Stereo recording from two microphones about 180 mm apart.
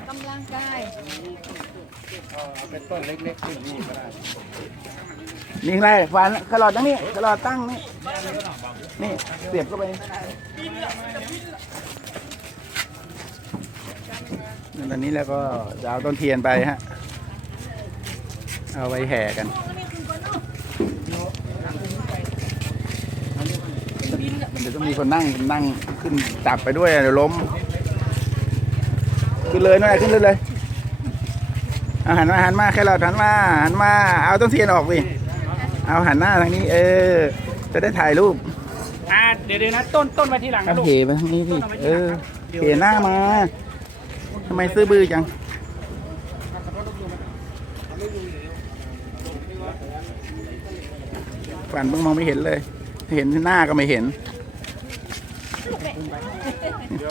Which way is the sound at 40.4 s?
40° right (ahead or behind).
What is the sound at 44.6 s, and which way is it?
Speech, centre (ahead or behind).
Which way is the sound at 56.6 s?
50° left (ahead or behind).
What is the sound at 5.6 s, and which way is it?
Speech, 15° left (ahead or behind).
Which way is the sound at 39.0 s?
50° left (ahead or behind).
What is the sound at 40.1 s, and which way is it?
Speech, 20° right (ahead or behind).